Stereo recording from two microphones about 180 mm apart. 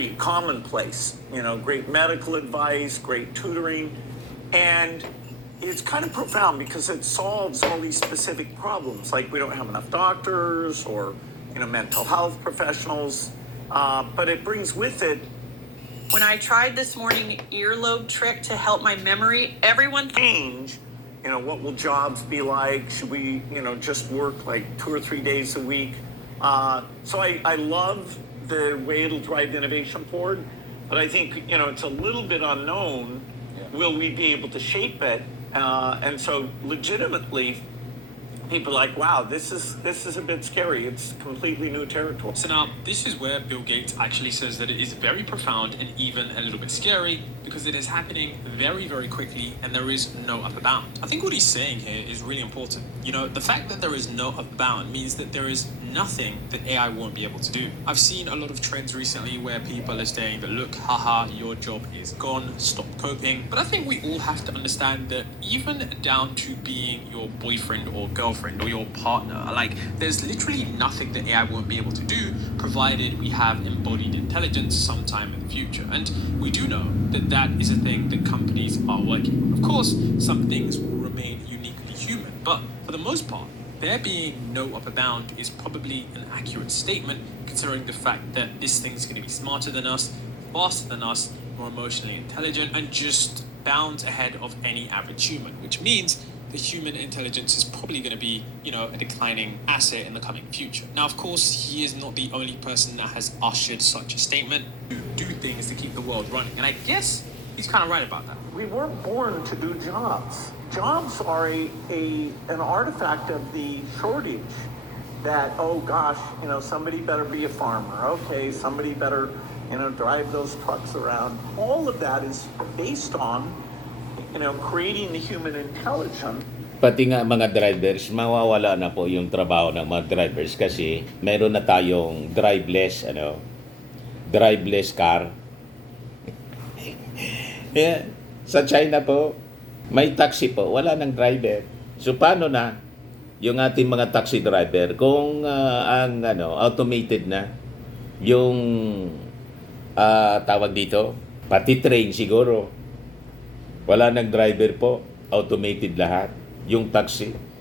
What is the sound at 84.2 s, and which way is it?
Speech, 20° right (ahead or behind).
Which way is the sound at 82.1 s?
25° right (ahead or behind).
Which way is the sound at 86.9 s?
25° right (ahead or behind).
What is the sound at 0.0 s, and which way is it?
Speech, 25° right (ahead or behind).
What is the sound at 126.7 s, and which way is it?
A man's voice, centre (ahead or behind).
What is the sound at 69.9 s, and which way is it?
Speech, 20° right (ahead or behind).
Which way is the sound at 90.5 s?
25° right (ahead or behind).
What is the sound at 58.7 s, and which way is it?
Speech, 25° right (ahead or behind).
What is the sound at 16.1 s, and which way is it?
Speech, 20° right (ahead or behind).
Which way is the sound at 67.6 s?
25° right (ahead or behind).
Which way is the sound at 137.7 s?
Centre (ahead or behind).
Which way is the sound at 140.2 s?
35° right (ahead or behind).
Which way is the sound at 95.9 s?
40° right (ahead or behind).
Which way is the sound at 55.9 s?
35° right (ahead or behind).